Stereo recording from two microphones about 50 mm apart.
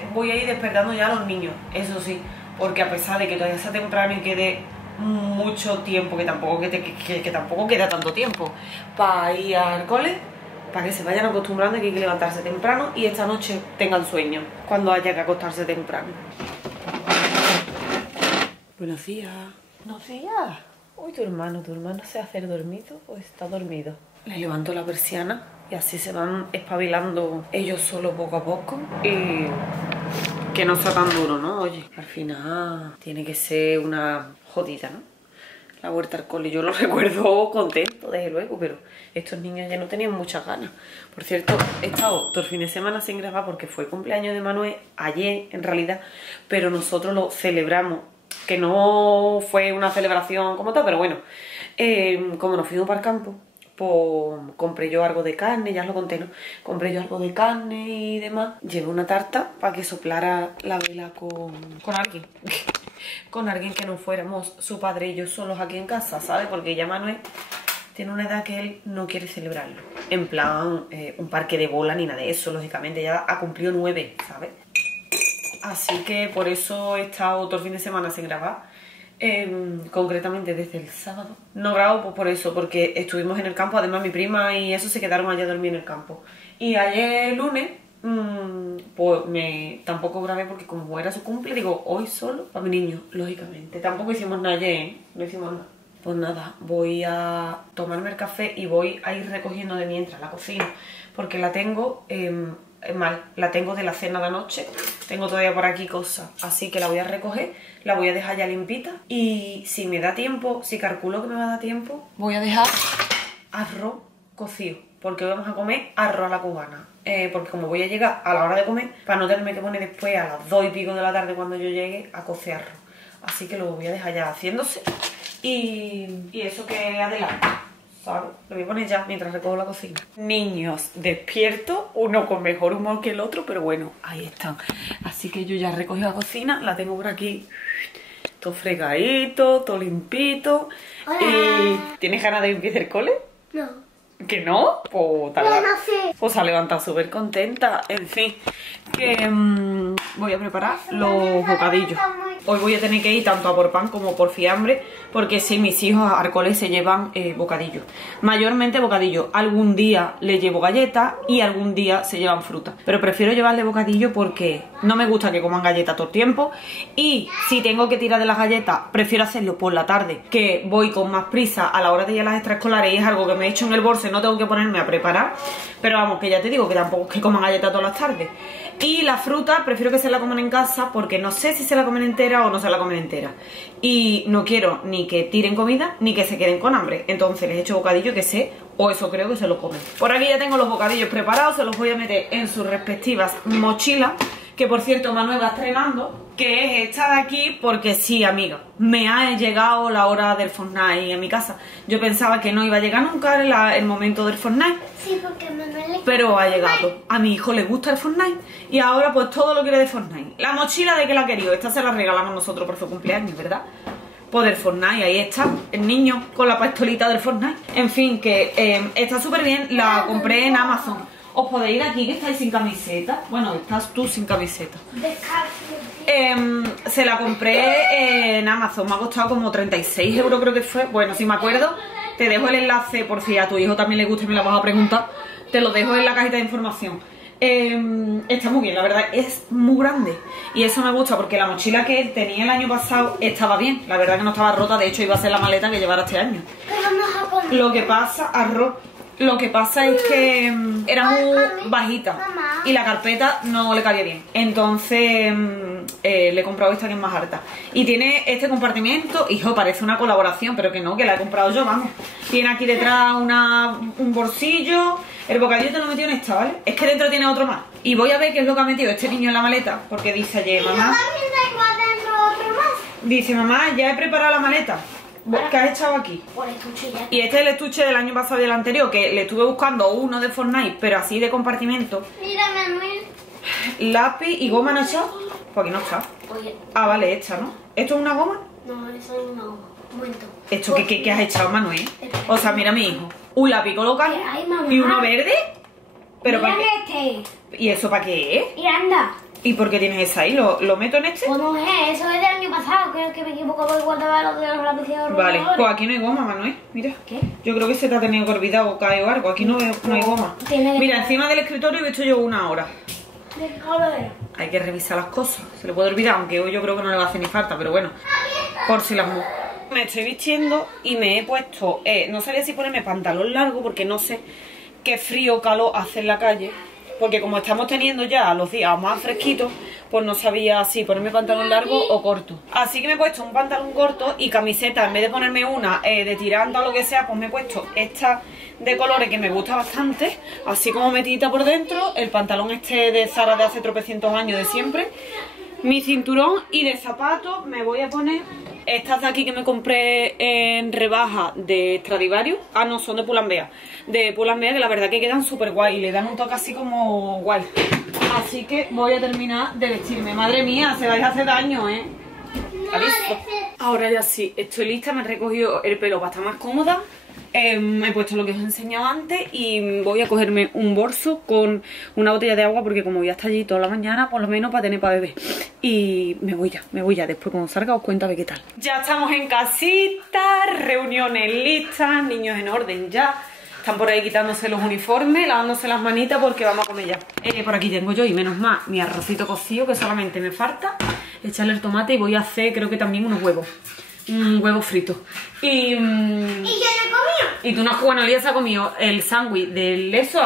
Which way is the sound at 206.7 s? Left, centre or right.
Centre.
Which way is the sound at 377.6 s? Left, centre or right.
Right.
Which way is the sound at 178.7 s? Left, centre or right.
Right.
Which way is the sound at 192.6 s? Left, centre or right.
Centre.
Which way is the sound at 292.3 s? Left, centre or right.
Centre.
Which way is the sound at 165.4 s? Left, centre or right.
Centre.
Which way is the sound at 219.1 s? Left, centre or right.
Right.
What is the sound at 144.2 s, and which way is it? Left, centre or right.
Speech, right.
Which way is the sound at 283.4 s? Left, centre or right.
Centre.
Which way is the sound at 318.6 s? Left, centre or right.
Right.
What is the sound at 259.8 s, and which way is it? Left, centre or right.
A woman's voice, centre.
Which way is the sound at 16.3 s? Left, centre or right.
Right.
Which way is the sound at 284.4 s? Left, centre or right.
Right.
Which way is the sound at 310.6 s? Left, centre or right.
Centre.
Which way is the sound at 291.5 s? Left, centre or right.
Centre.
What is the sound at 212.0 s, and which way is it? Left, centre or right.
A woman's voice, centre.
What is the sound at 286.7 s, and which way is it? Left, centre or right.
A woman's voice, centre.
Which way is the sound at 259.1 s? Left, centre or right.
Right.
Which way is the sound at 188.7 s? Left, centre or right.
Right.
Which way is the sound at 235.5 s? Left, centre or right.
Centre.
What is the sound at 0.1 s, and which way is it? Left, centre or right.
A woman's voice, centre.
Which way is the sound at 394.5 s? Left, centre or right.
Right.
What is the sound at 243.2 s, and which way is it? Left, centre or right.
Speech, centre.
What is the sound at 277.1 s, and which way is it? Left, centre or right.
A woman's voice, centre.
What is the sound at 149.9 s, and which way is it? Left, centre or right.
Speech, centre.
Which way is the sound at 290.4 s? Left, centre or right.
Centre.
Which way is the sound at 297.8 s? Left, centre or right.
Right.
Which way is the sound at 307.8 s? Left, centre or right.
Centre.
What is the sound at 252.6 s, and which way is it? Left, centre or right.
Speech, centre.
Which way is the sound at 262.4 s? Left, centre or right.
Right.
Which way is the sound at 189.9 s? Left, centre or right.
Centre.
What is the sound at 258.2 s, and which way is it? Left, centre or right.
A woman's voice, centre.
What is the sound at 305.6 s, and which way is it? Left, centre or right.
A woman's voice, centre.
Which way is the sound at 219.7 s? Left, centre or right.
Centre.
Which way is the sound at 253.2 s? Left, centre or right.
Right.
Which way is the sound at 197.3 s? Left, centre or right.
Right.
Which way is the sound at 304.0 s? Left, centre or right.
Centre.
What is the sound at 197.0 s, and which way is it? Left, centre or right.
Speech, centre.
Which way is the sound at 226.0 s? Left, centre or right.
Right.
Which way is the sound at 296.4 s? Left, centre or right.
Centre.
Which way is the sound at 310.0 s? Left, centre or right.
Right.